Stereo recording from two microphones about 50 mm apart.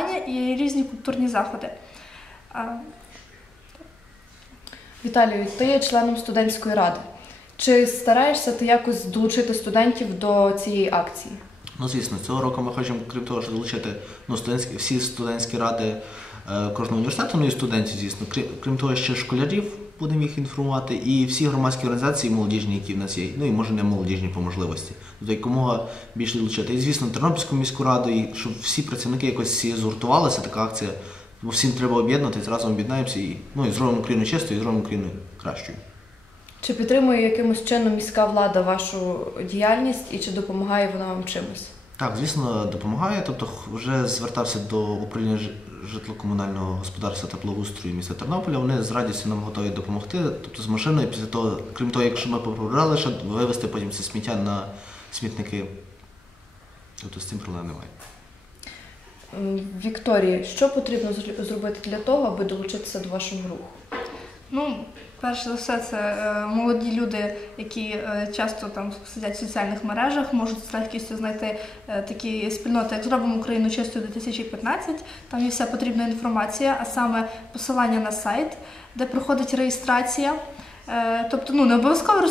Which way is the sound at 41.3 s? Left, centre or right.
Left.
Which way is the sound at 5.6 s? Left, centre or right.
Left.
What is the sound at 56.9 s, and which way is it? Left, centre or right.
Speech, centre.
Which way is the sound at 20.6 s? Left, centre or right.
Centre.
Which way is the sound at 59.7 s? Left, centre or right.
Left.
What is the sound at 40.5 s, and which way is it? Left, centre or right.
Speech, left.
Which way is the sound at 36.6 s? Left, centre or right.
Left.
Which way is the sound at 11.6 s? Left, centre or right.
Centre.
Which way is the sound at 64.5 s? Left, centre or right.
Centre.